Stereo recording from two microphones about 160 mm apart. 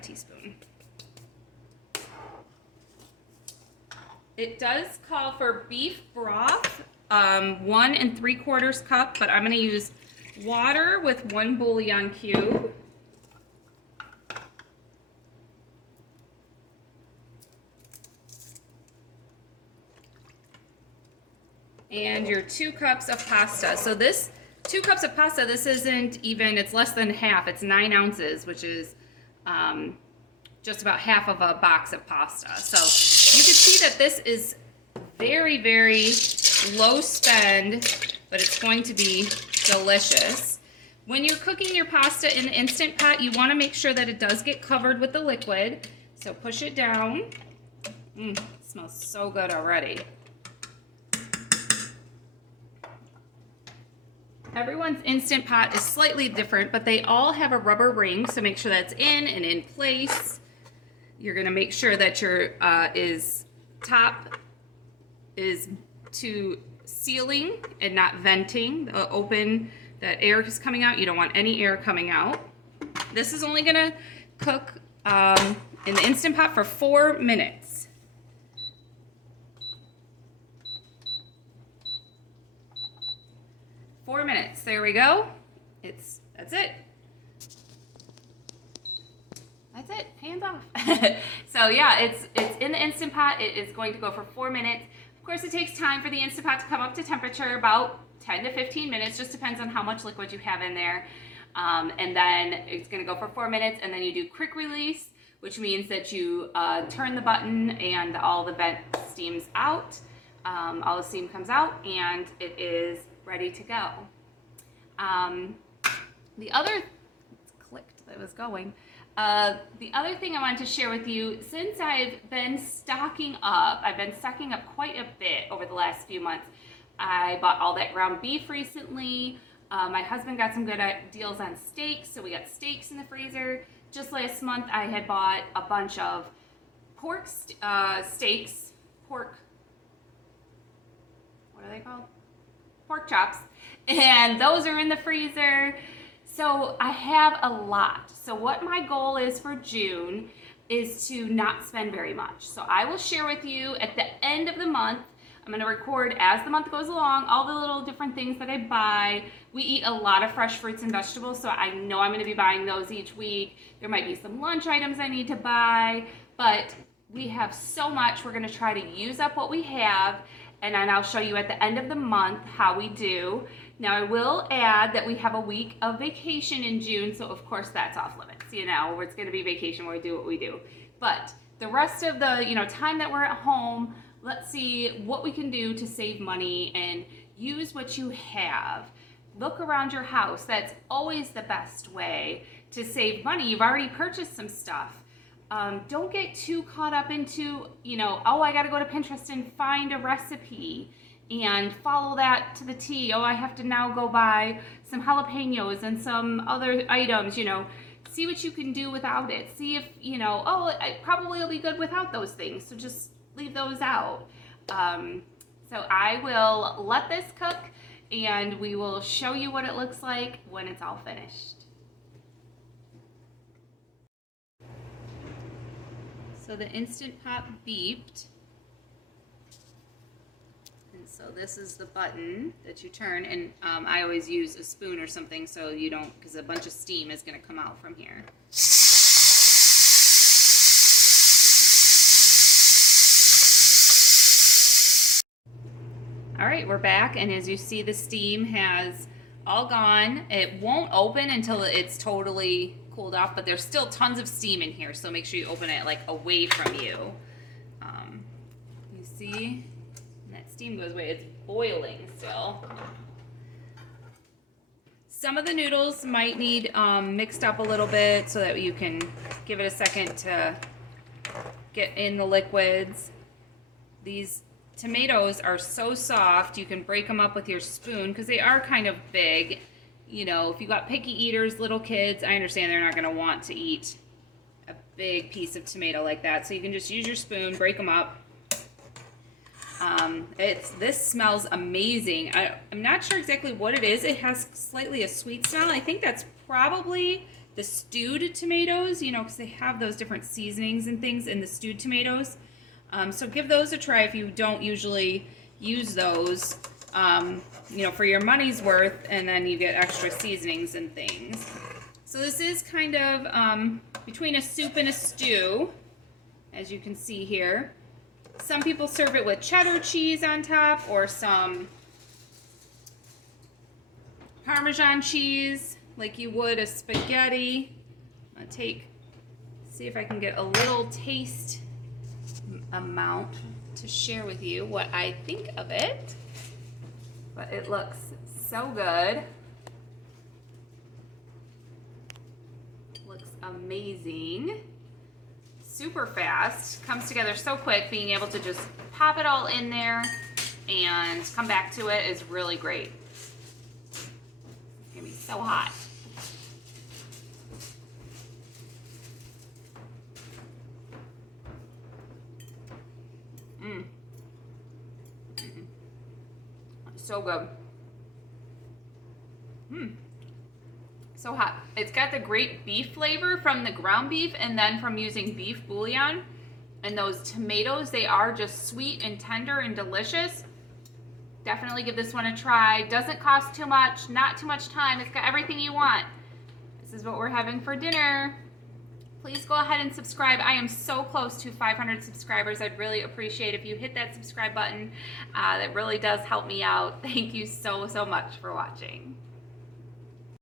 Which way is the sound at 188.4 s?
10° left (ahead or behind).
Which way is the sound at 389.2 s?
5° left (ahead or behind).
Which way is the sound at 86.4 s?
55° left (ahead or behind).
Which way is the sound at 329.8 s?
55° left (ahead or behind).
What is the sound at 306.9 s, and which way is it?
A woman's voice, 55° left (ahead or behind).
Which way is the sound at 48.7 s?
50° left (ahead or behind).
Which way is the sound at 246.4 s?
60° left (ahead or behind).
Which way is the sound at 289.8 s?
55° left (ahead or behind).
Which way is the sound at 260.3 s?
55° left (ahead or behind).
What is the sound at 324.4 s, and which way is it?
A woman's voice, 55° left (ahead or behind).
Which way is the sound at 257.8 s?
65° left (ahead or behind).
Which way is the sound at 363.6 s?
5° left (ahead or behind).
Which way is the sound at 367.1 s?
5° left (ahead or behind).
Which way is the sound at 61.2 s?
65° left (ahead or behind).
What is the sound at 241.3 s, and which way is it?
Steam, centre (ahead or behind).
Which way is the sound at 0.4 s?
65° left (ahead or behind).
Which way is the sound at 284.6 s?
55° left (ahead or behind).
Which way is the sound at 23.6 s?
65° left (ahead or behind).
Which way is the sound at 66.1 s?
70° left (ahead or behind).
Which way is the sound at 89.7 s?
10° left (ahead or behind).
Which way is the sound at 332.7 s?
40° left (ahead or behind).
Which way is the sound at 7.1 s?
90° left.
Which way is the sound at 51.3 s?
20° left (ahead or behind).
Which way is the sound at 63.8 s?
60° left (ahead or behind).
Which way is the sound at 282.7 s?
60° left (ahead or behind).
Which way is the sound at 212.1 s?
10° left (ahead or behind).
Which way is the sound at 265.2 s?
60° left (ahead or behind).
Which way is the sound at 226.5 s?
55° left (ahead or behind).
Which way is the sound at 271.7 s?
55° left (ahead or behind).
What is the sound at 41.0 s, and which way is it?
A woman's voice, 60° left (ahead or behind).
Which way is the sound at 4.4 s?
55° left (ahead or behind).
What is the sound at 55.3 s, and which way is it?
Speech, 85° left.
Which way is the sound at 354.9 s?
5° left (ahead or behind).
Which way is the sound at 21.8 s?
55° left (ahead or behind).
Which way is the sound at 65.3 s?
70° left (ahead or behind).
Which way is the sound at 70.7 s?
75° left (ahead or behind).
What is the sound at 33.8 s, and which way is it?
A woman's voice, 60° left (ahead or behind).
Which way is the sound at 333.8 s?
10° left (ahead or behind).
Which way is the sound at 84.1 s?
90° left.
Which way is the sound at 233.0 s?
65° left (ahead or behind).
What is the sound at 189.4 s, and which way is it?
A woman's voice, 10° left (ahead or behind).